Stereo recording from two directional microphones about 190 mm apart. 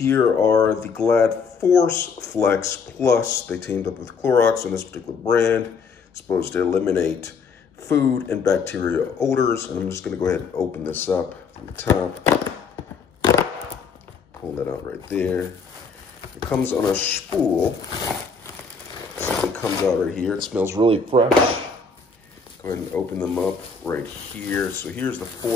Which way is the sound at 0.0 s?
15° left (ahead or behind).